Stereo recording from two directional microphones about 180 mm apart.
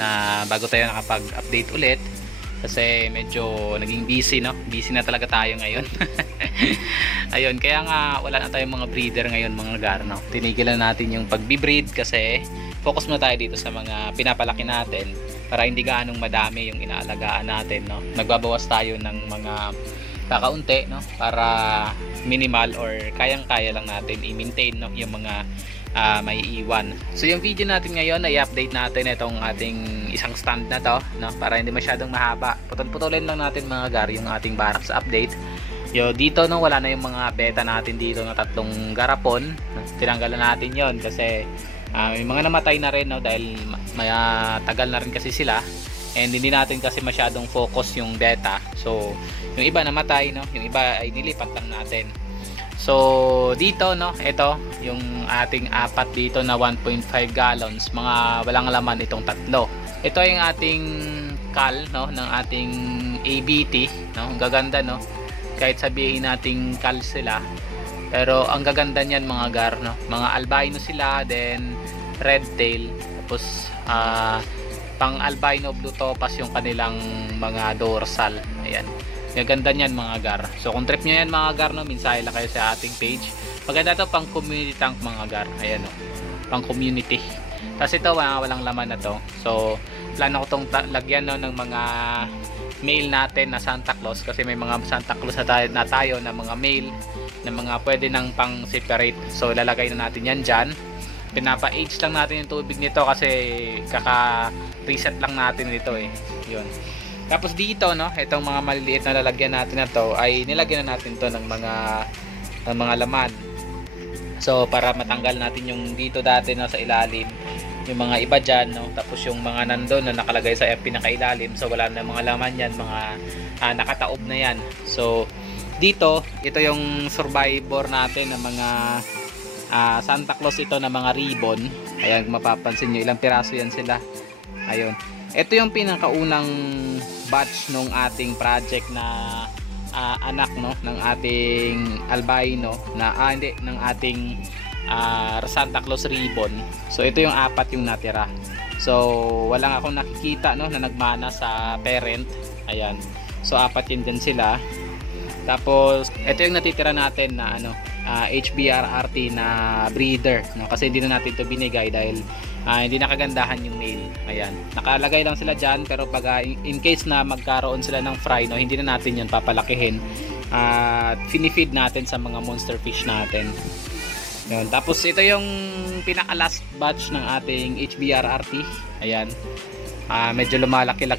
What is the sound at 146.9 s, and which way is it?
Speech, 45° left (ahead or behind).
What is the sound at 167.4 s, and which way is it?
Speech, 25° left (ahead or behind).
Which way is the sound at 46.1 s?
30° left (ahead or behind).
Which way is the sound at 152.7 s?
40° left (ahead or behind).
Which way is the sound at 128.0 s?
40° left (ahead or behind).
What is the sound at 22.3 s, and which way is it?
Speech, 5° left (ahead or behind).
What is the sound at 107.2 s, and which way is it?
A man's voice, 45° left (ahead or behind).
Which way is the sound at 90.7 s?
20° left (ahead or behind).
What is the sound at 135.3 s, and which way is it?
Speech, 60° left (ahead or behind).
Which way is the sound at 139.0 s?
35° left (ahead or behind).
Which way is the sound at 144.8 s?
30° left (ahead or behind).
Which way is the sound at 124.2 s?
15° left (ahead or behind).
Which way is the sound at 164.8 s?
40° left (ahead or behind).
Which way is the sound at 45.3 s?
15° left (ahead or behind).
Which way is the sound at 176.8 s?
35° left (ahead or behind).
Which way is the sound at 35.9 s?
45° left (ahead or behind).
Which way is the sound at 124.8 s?
30° left (ahead or behind).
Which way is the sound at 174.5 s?
40° left (ahead or behind).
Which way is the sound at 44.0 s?
20° left (ahead or behind).